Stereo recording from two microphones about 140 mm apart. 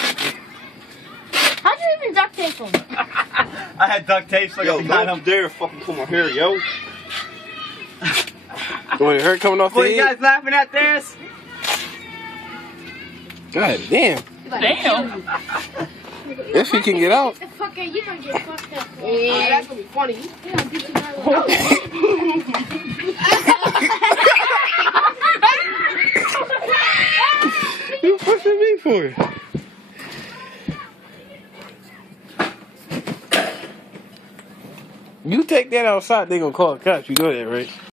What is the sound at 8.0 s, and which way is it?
Dog, centre (ahead or behind).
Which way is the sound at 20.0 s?
Centre (ahead or behind).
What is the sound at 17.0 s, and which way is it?
Speech, 20° right (ahead or behind).